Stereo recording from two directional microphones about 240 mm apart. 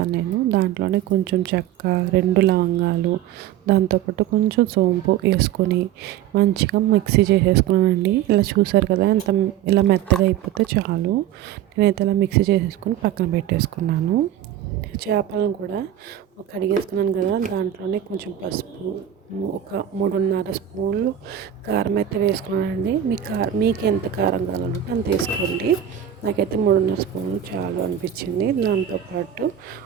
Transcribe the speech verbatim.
నేను దాంట్లోనే కొంచెం చెక్క, రెండు లవంగాలు, దాంతోపాటు కొంచెం సోంపు వేసుకొని మంచిగా మిక్సీ చేసేసుకున్నానండి. ఇలా చూసారు కదా, ఎంత ఇలా మెత్తగా అయిపోతే చాలు. నేనైతే ఇలా మిక్సీ చేసేసుకొని పక్కన పెట్టేసుకున్నాను. చేపలను కూడా కడిగేసుకున్నాను కదా, దాంట్లోనే కొంచెం పసుపు, ఒక మూడున్నర స్పూన్లు కారం అయితే వేసుకున్నానండి. మీ కారం మీకు ఎంత కారం కావాలంటే అంత వేసుకోండి. నాకైతే మూడున్నర స్పూన్లు చాలు అనిపించింది. దాంతోపాటు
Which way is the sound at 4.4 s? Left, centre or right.
Right.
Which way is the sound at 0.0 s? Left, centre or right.
Right.